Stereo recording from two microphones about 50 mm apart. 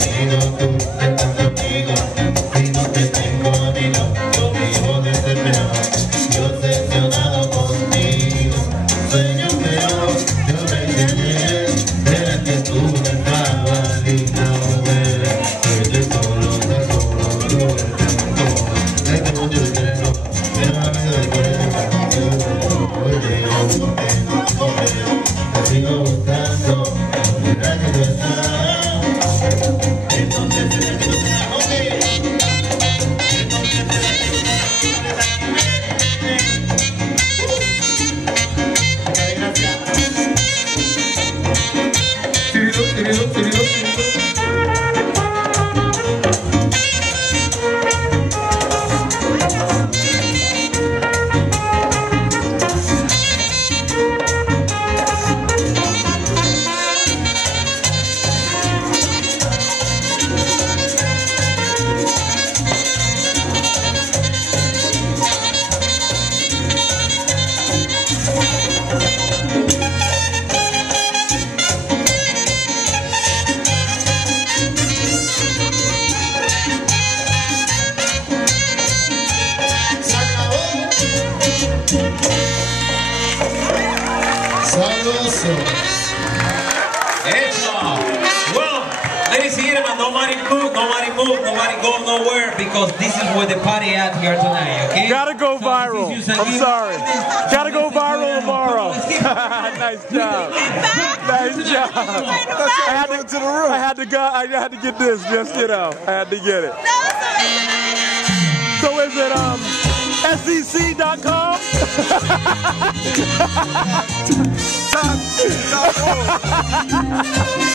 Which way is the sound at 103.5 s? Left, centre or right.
Right.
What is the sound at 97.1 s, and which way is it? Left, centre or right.
Speech, centre.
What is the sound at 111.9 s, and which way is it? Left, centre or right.
Speech, right.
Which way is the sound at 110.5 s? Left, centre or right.
Right.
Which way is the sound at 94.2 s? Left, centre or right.
Right.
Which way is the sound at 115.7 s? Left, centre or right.
Right.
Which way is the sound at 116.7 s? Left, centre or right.
Right.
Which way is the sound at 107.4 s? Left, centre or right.
Centre.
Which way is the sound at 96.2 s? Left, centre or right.
Right.